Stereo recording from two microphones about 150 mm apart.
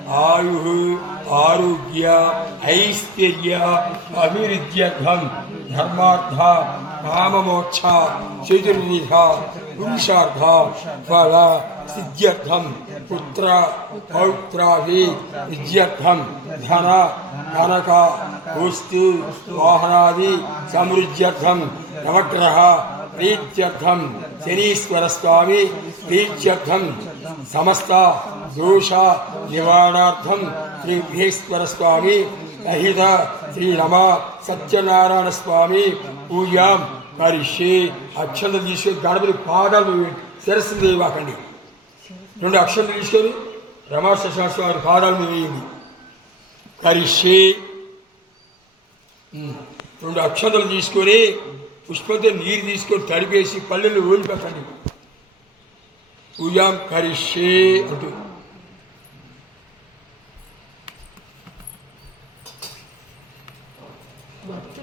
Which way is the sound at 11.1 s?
70° right (ahead or behind).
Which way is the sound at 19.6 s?
65° right (ahead or behind).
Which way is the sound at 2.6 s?
65° right (ahead or behind).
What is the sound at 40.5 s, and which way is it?
A man's voice, 60° right (ahead or behind).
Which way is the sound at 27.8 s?
65° right (ahead or behind).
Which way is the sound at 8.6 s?
85° right.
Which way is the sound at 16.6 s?
60° right (ahead or behind).